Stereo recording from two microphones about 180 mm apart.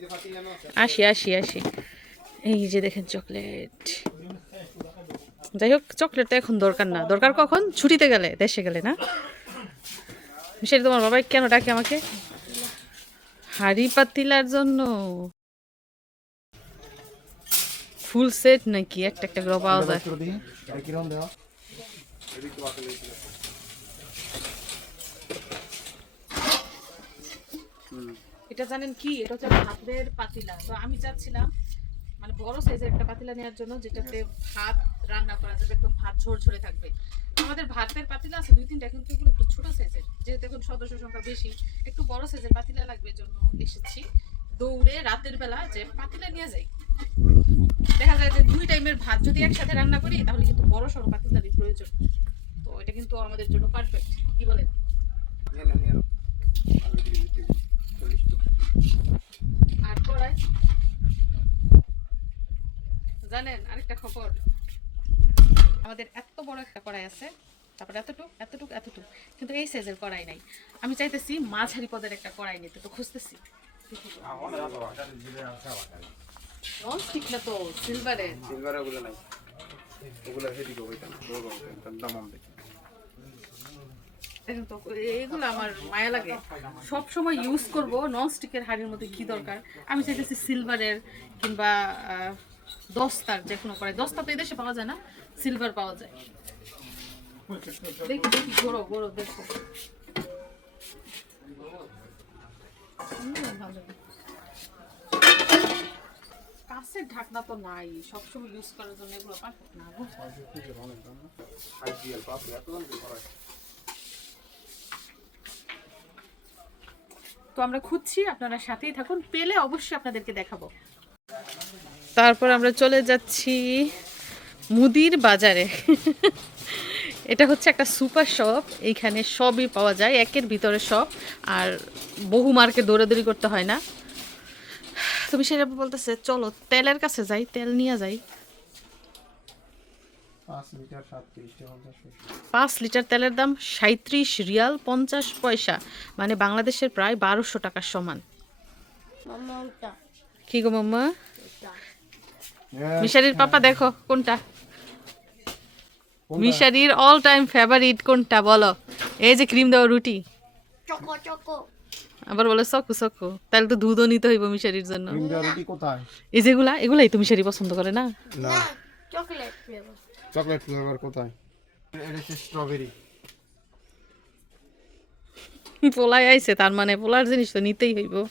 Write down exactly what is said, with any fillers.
আসি আসি আসি এই যে দেখেন চকলেট। যাই হোক চকলেট তো এখন দরকার না, দরকার কখন? ছুটিতে গেলে, দেশে গেলে না। সেটা তোমার বাবা কেন ডাকে আমাকে? হাড়ি পাতিলার জন্য। ফুল সেট নাকি? একটা একটা করে পাওয়া যায়। এটা জানেন কি? এটা হচ্ছে ভাতের পাতিলা। তো আমি চাচ্ছিলাম মানে বড় সাইজের একটা পাতিলা নেওয়ার জন্য, যেটাতে ভাত রান্না করা যাবে, একদম ভাত ঝরঝরে থাকবে। আমাদের ভাতের পাতিলা আছে দুই তিনটা, কিন্তু এগুলো একটু ছোট সাইজের, যেহেতু এখন সদস্য সংখ্যা বেশি, একটু বড় সাইজের পাতিলা লাগবে জন্য এসেছি দৌড়ে রাতের বেলা যে পাতিলা নিয়ে যাই। দেখা যায় যে দুই টাইমের ভাত যদি একসাথে রান্না করি তাহলে কিন্তু বড় সড়ো পাতিলারই প্রয়োজন। তো এটা কিন্তু আমাদের জন্য পারফেক্ট, কি বলেন? আর কড়াই জানেন আরেকটা খবর, আমাদের এত বড় একটা কড়াই আছে, তারপরে এতটুক এতটুক এতটুক, কিন্তু এই সাইজের কড়াই নাই। আমি চাইতেছি মাঝারি পদের একটা কড়াই নিতে, তো খুঁজতেছি। নন স্টিক না তো, সিলভারে। সিলভারে ওগুলো নাই, ওগুলো হেডি গো বইতা বড় বড় দাম কম দেখি। দেখেন তো এগুলো আমার মায়া লাগে, সব সময় ইউজ করব নন স্টিকের হাড়ির মধ্যে, কি দরকার? আমি চাইতেছি সিলভারের কিংবা দস্তার, যে কোনো কড়াই। দস্তা তো এদেশে পাওয়া যায় না, সিলভার পাওয়া যায়। দেখি দেখি বড় বড় দেখো, কাঁচের ঢাকনা তো নাই, সবসময় ইউজ করার জন্য এগুলো পারফেক্ট না। তো আমরা খুঁজছি, আপনারা সাথেই থাকুন, পেলে অবশ্যই আপনাদেরকে দেখাবো। তারপর আমরা চলে যাচ্ছি মুদির বাজারে। এটা হচ্ছে একটা সুপার শপ, এইখানে সবই পাওয়া যায়, একের ভিতরে সব, আর বহু মার্কে দৌড়াদৌড়ি করতে হয় না। তুমি সেটা বলতেছে চলো তেলের কাছে যাই, তেল নিয়ে যাই। পাঁচ লিটার তেলের দাম সাঁত্রিশ রিয়াল পঞ্চাশ পয়সা, মানে বাংলাদেশের প্রায় বারোশো টাকার সমান। কি গো মাম্মা? মিশারির পাপা দেখো কোনটা মিশারির অল টাইম ফেভারিট কোনটা বলো? এই যে ক্রিম দেওয়া রুটি, চকো চকো। আবার বলে সকু সকু, তাহলে তো দুধও নিতে হইব মিশারির জন্য। ক্রিম দেওয়া রুটি কোথায়? এই যেগুলা, এগুলাই তো মিশারি পছন্দ করে না? না, চকলেট ফ্লেভার। চকলেট ফ্লেভার কোথায়? এটা হচ্ছে স্ট্রবেরি। পোলাই আইছে, তার মানে পোলার জিনিস তো নিতেই হইব।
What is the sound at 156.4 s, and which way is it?
Speech, centre (ahead or behind).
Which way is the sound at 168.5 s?
20° right (ahead or behind).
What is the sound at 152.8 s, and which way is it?
Speech, 15° right (ahead or behind).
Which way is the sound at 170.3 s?
90° left.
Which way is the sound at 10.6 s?
Centre (ahead or behind).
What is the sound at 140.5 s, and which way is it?
Speech, 10° right (ahead or behind).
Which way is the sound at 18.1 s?
Centre (ahead or behind).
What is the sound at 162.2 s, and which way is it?
Speech, centre (ahead or behind).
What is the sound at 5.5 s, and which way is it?
Speech, centre (ahead or behind).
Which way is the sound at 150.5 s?
5° right (ahead or behind).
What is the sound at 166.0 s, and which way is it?
Speech, centre (ahead or behind).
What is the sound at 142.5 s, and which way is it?
Speech, centre (ahead or behind).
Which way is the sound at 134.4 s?
Centre (ahead or behind).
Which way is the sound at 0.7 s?
5° left (ahead or behind).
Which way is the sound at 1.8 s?
Centre (ahead or behind).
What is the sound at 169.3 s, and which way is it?
A woman's voice, centre (ahead or behind).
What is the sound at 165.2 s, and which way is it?
Speech, 25° left (ahead or behind).